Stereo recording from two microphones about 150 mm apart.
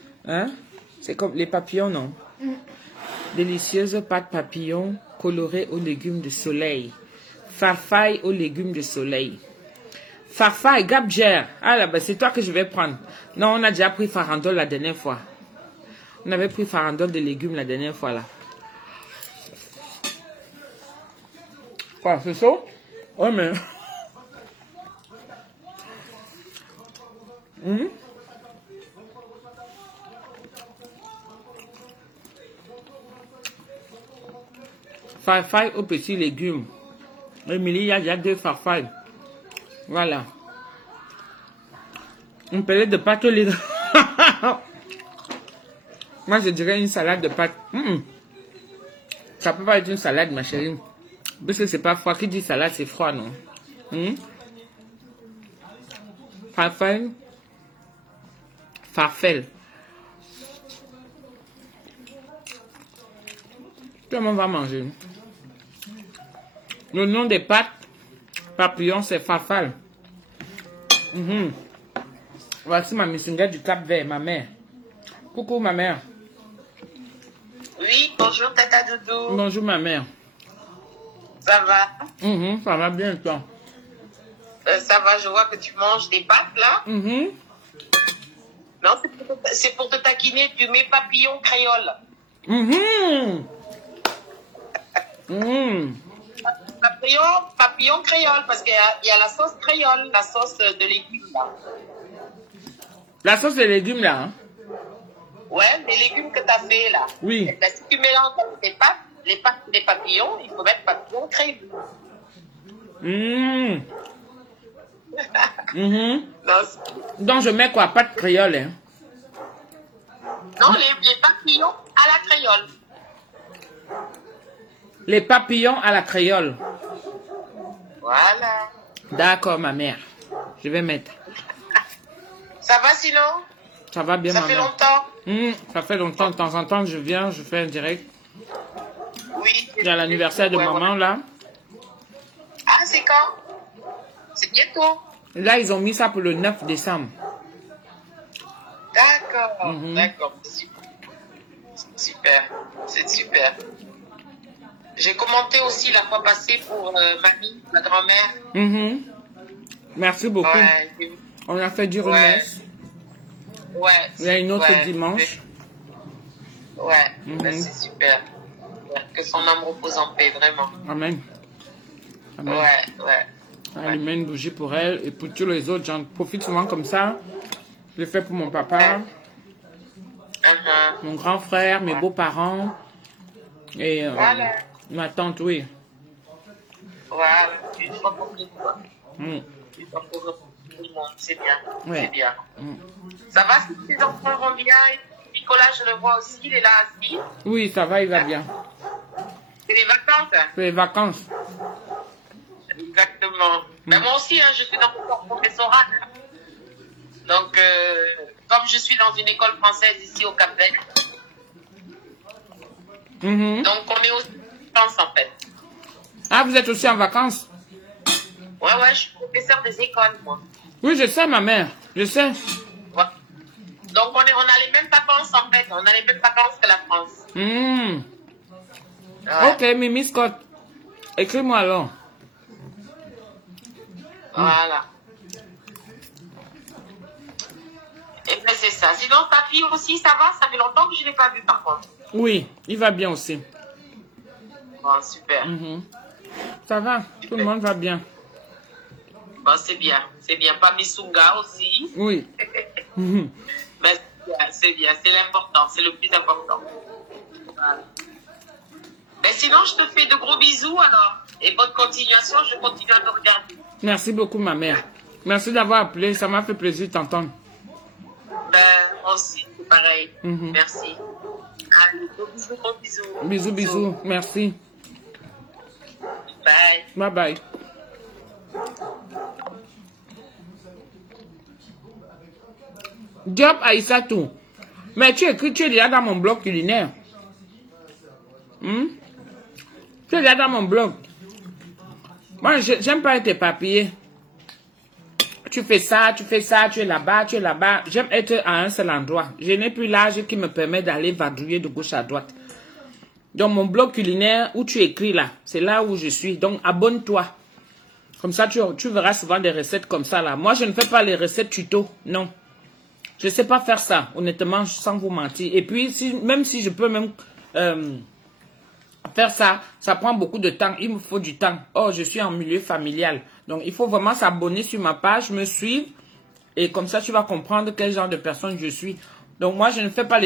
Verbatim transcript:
Hein? C'est comme les papillons, non? Mm. Délicieuse pâte papillon colorée aux légumes de soleil. Farfalle aux légumes de soleil. Farfalle, Gabjer. Ah là, ben c'est toi que je vais prendre. Non, on a déjà pris farandole la dernière fois. On avait pris farandole de légumes la dernière fois là. Quoi, c'est ça? Ouais, mais... Mmh. Farfalle aux petits légumes. Émilie, il y a déjà deux farfalles. Voilà. Une pelette de pâte aux légumes. Moi, je dirais une salade de pâte. Mmh. Ça peut pas être une salade, ma chérie. Parce que c'est pas froid. Qui dit salade, c'est froid, non? Mmh. Farfalle. Farfelle. Tout le monde va manger. Le nom des pâtes papillons, c'est farfalle. Mmh. Voici ma missinga du Cap-Vert, ma mère. Coucou, ma mère. Oui, bonjour, Tata Doudou. Bonjour, ma mère. Ça va? Mmh, ça va bien, toi? Euh, ça va, je vois que tu manges des pâtes, là. Mmh. Non, c'est pour, pour te taquiner, tu mets papillon créole. Mmh. Mmh. Papillon, papillon créole, parce qu'il y, y a la sauce créole, la sauce de légumes, là. La sauce de légumes, là, hein? Ouais, les légumes que tu as fait, là. Oui. Et ben, si tu mélanges les pâtes, les pâtes des papillons, il faut mettre papillon créole. Mmh. Mmh. Donc, je mets quoi? Pâte créole, hein? Non, les, les papillons à la créole. Les papillons à la créole. Voilà. D'accord, ma mère. Je vais mettre. Ça va sinon? Ça va bien, ça ma mère. Ça fait longtemps? Mmh, ça fait longtemps. De temps en temps, je viens, je fais un direct. Oui. Il y a l'anniversaire de ouais, maman, ouais. là. Ah, c'est quand? C'est bientôt. Là, ils ont mis ça pour le neuf décembre. D'accord, mmh. D'accord. C'est super. C'est super. J'ai commenté aussi la fois passée pour euh, mamie, ma grand-mère. Mmh. Merci beaucoup. Ouais. On a fait du remesse. Ouais. ouais Il y a une autre ouais, dimanche. Ouais, mmh. ben, c'est super. Que son âme repose en paix, vraiment. Amen. Amen. Ouais, ouais. Allumer une bougie pour elle et pour tous les autres. J'en profite souvent comme ça. Je le fais pour mon papa. Uh-huh. Mon grand frère, mes beaux-parents et euh, voilà. Ma tante, oui. Voilà, une fois pour tout, quoi. Mm. Une fois pour tout le monde, c'est bien. Ouais. C'est bien. Mm. Ça va, si les enfants vont bien? Nicolas, je le vois aussi, il est là assis. Oui, ça va, il va bien. C'est les vacances. C'est les vacances. Exactement. Mm. Mais moi aussi, hein, je suis dans mon professorat. Hein. Donc, euh, comme je suis dans une école française ici au Cap-Vert, mm-hmm. donc on est aussi en vacances en fait. Ah, vous êtes aussi en vacances? Ouais, ouais, je suis professeur des écoles, moi. Oui, je sais, ma mère, je sais. Ouais. Donc, on, est, on a les mêmes vacances en fait, on a les mêmes vacances que la France. Mm. Ouais. Ok, Mimi Scott, écris-moi alors. Voilà. Et bien c'est ça. Sinon, ta fille aussi, ça va? Ça fait longtemps que je ne l'ai pas vue par contre. Oui, il va bien aussi. Bon, super. Mm-hmm. Ça va, super. Tout le monde va bien. Bon, c'est bien. C'est bien. Pas Missunga aussi. Oui. Mm-hmm. Mais c'est bien, c'est l'important. C'est le plus important. Voilà. Mais sinon, je te fais de gros bisous alors. Et bonne continuation, je continue à te regarder. Merci beaucoup, ma mère. Merci d'avoir appelé. Ça m'a fait plaisir de t'entendre. Ben, moi aussi, c'est pareil. Mm-hmm. Merci. Allez, bisous, bisous. Bisous, bisous. Merci. Bye. Bye bye. Diop Aïssatou. Mais tu écris, tu es déjà dans mon blog culinaire. Hmm? Tu es déjà dans mon blog. Moi, j'aime pas être éparpillé. Tu fais ça, tu fais ça, tu es là-bas, tu es là-bas. J'aime être à un seul endroit. Je n'ai plus l'âge qui me permet d'aller vadrouiller de gauche à droite. Donc, mon blog culinaire où tu écris là, c'est là où je suis. Donc, abonne-toi. Comme ça, tu, tu verras souvent des recettes comme ça là. Moi, je ne fais pas les recettes tuto. Non. Je ne sais pas faire ça, honnêtement, sans vous mentir. Et puis, si, même si je peux même euh, faire ça, ça prend beaucoup de temps. Il me faut du temps. Oh, je suis en milieu familial. Donc, il faut vraiment s'abonner sur ma page, me suivre. Et comme ça, tu vas comprendre quel genre de personne je suis. Donc, moi, je ne fais pas les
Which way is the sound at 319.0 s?
10° left (ahead or behind).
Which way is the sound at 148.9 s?
30° right (ahead or behind).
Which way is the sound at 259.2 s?
30° right (ahead or behind).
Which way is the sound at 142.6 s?
35° right (ahead or behind).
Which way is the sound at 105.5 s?
30° right (ahead or behind).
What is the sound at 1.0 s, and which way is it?
A man's voice, 10° left (ahead or behind).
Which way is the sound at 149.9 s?
30° right (ahead or behind).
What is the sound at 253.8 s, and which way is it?
A woman's voice, 35° right (ahead or behind).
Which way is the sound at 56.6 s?
5° left (ahead or behind).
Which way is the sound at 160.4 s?
35° right (ahead or behind).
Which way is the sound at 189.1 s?
10° left (ahead or behind).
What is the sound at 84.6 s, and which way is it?
A man's voice, 35° right (ahead or behind).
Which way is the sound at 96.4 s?
35° right (ahead or behind).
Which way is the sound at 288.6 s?
10° left (ahead or behind).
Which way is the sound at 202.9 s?
35° right (ahead or behind).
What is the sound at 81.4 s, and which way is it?
A man's voice, 35° right (ahead or behind).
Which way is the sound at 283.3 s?
10° left (ahead or behind).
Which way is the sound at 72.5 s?
10° left (ahead or behind).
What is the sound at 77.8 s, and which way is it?
Speech, 30° right (ahead or behind).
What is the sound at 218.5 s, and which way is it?
A man's voice, 35° right (ahead or behind).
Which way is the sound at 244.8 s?
35° right (ahead or behind).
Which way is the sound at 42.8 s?
5° right (ahead or behind).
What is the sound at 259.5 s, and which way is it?
Speech, 30° right (ahead or behind).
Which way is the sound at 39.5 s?
10° left (ahead or behind).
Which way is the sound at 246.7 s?
10° left (ahead or behind).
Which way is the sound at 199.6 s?
35° right (ahead or behind).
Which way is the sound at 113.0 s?
10° left (ahead or behind).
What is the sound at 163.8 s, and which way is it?
A woman's voice, 35° right (ahead or behind).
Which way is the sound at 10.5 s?
5° left (ahead or behind).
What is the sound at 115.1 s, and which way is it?
Speech, 35° right (ahead or behind).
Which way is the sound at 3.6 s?
10° left (ahead or behind).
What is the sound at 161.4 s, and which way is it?
Speech, 15° left (ahead or behind).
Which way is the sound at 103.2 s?
10° left (ahead or behind).